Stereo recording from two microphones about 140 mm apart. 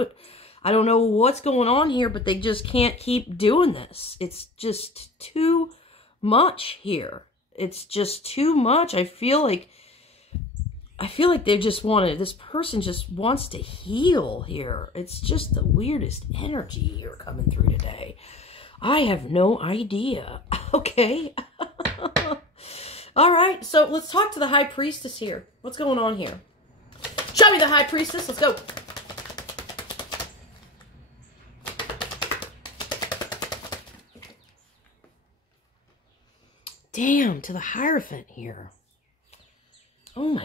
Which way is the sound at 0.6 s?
45° left (ahead or behind).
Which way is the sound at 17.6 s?
45° left (ahead or behind).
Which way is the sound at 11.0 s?
40° left (ahead or behind).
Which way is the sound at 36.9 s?
65° left (ahead or behind).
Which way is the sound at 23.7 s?
30° left (ahead or behind).